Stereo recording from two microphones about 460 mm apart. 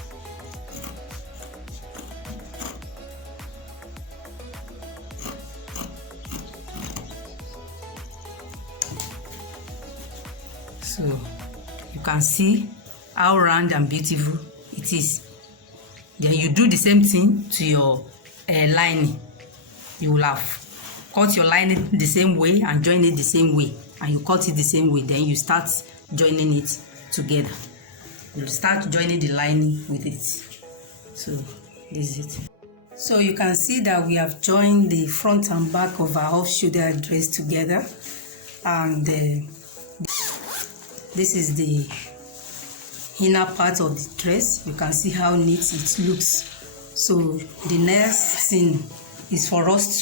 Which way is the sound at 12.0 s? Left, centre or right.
Right.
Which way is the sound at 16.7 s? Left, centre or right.
Right.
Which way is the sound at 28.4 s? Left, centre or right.
Right.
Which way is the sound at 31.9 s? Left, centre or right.
Right.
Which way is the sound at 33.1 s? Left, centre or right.
Right.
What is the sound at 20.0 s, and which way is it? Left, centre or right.
Speech, right.